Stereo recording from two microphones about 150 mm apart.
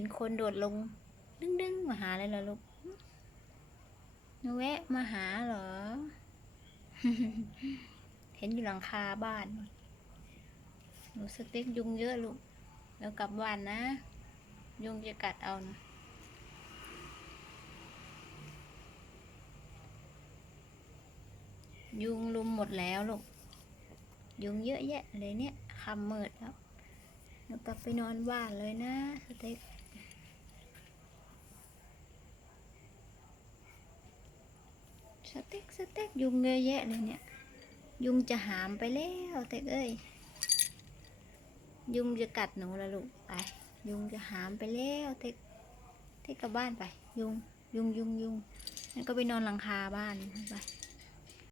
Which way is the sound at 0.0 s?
10° left (ahead or behind).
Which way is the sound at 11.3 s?
Centre (ahead or behind).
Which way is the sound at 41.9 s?
5° left (ahead or behind).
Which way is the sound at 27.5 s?
25° left (ahead or behind).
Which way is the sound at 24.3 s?
5° left (ahead or behind).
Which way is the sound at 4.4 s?
Centre (ahead or behind).